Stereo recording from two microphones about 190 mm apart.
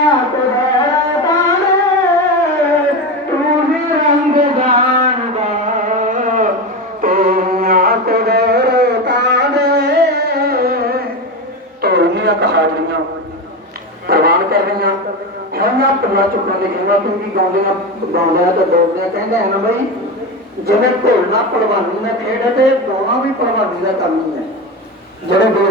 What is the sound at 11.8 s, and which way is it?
Music, 55° right (ahead or behind).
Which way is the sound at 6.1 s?
45° right (ahead or behind).